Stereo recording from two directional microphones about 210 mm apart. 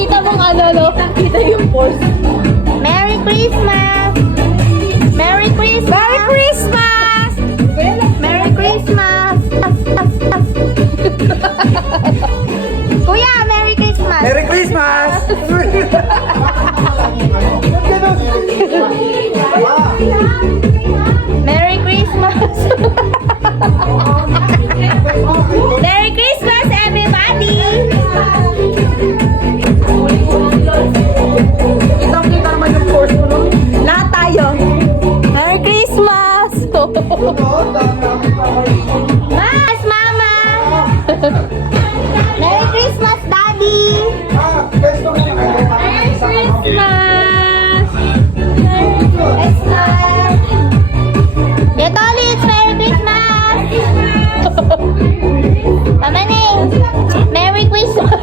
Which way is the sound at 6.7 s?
10° left (ahead or behind).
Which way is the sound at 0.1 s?
20° right (ahead or behind).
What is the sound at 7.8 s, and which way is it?
Music, 25° right (ahead or behind).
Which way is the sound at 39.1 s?
25° right (ahead or behind).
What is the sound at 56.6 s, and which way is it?
Music, 25° right (ahead or behind).